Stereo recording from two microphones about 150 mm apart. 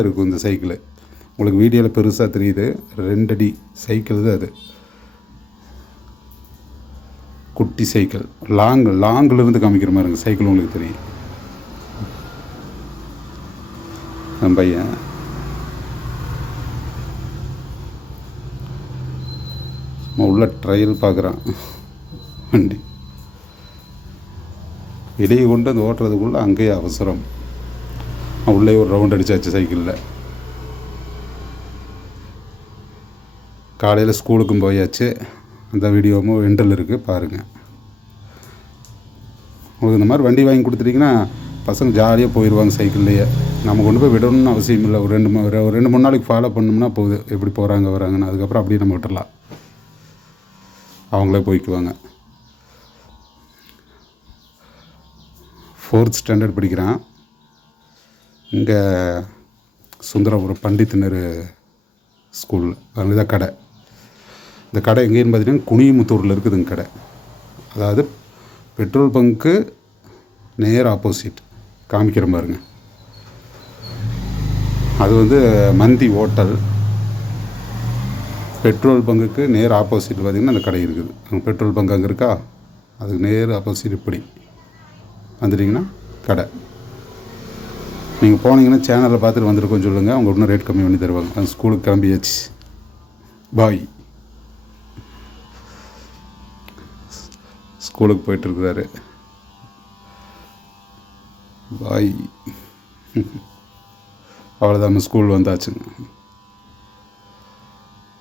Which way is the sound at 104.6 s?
5° left (ahead or behind).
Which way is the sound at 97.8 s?
5° right (ahead or behind).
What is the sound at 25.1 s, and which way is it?
Speech, centre (ahead or behind).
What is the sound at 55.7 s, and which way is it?
Speech, centre (ahead or behind).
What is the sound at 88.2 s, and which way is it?
Speech, 10° left (ahead or behind).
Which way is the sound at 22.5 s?
5° right (ahead or behind).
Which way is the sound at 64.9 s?
5° left (ahead or behind).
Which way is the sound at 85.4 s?
5° left (ahead or behind).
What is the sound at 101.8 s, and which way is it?
Speech, 5° left (ahead or behind).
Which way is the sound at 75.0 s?
Centre (ahead or behind).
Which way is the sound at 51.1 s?
Centre (ahead or behind).